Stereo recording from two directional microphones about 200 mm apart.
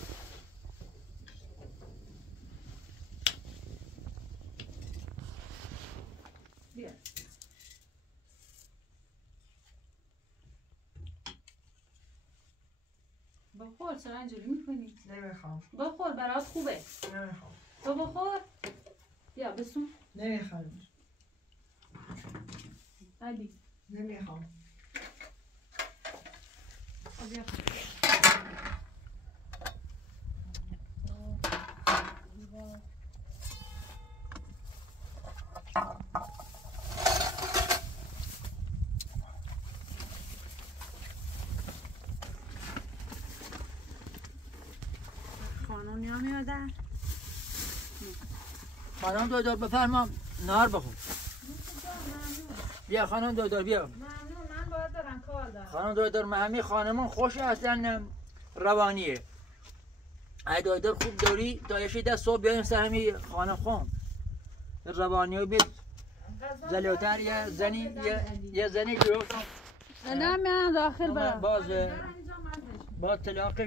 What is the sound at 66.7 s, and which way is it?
Speech, 15° right (ahead or behind).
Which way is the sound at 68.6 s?
5° left (ahead or behind).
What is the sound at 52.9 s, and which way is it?
Speech, 15° right (ahead or behind).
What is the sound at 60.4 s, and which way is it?
Speech, 5° right (ahead or behind).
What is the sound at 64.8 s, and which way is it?
Speech, 15° right (ahead or behind).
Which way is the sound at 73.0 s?
40° left (ahead or behind).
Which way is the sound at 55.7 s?
25° right (ahead or behind).